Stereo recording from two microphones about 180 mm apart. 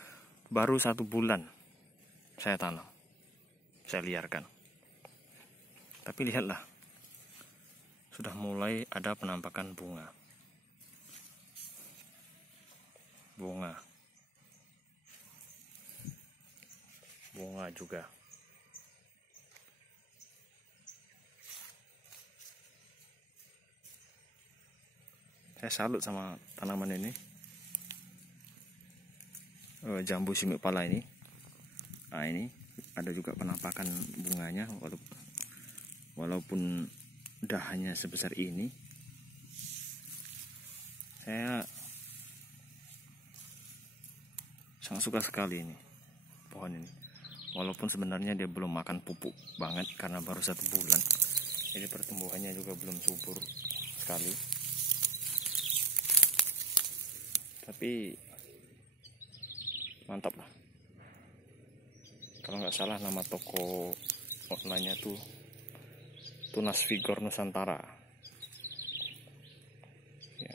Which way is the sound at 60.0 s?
Centre (ahead or behind).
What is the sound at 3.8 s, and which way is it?
Speech, centre (ahead or behind).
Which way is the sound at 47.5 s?
5° left (ahead or behind).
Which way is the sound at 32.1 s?
15° left (ahead or behind).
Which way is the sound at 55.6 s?
Centre (ahead or behind).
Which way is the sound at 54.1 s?
Centre (ahead or behind).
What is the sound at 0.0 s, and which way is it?
Speech, 15° left (ahead or behind).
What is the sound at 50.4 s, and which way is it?
A man's voice, 15° left (ahead or behind).